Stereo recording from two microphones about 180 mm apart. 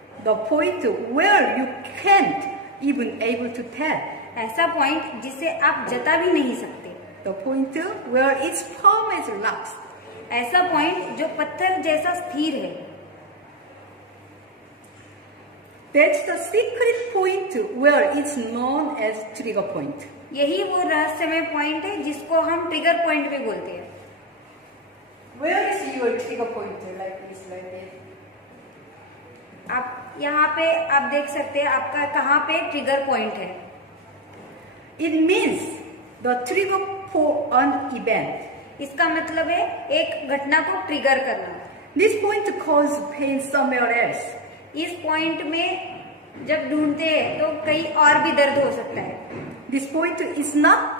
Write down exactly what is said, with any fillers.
The point where you can't even able to tell. ऐसा point जिसे आप जता भी नहीं सकते. The point where it's firm as rocks. ऐसा point जो पत्थर जैसा स्थिर है. That's the secret point where it's known as trigger point. यही वो रहस्यमय point है जिसको हम trigger point भी बोलते हैं. Where is your trigger point? Like this, like this. आप यहाँ पे आप देख सकते हैं आपका कहाँ पे ट्रिगर पॉइंट है. It means the trigger for an event. इसका मतलब है एक घटना को ट्रिगर करना. This point causes pain somewhere else. इस पॉइंट में जब ढूंढते हैं तो कहीं और भी दर्द हो सकता है. This point is not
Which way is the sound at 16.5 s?
70° right (ahead or behind).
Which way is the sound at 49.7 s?
75° right (ahead or behind).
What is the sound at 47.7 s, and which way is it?
A woman's voice, 60° left (ahead or behind).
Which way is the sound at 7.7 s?
70° right (ahead or behind).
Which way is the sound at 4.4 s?
55° left (ahead or behind).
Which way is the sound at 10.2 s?
55° left (ahead or behind).